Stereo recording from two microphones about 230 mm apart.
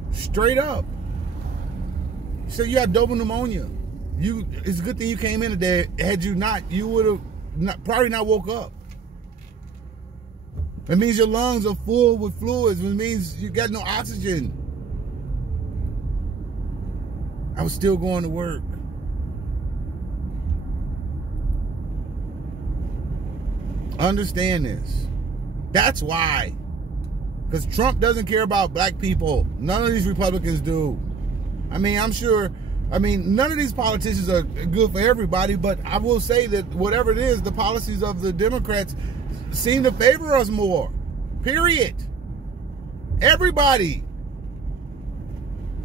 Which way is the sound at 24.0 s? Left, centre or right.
Centre.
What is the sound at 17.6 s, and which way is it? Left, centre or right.
A man's voice, centre.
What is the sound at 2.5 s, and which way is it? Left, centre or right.
A man's voice, centre.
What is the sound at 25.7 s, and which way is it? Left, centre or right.
A man's voice, right.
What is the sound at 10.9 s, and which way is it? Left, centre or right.
A man's voice, right.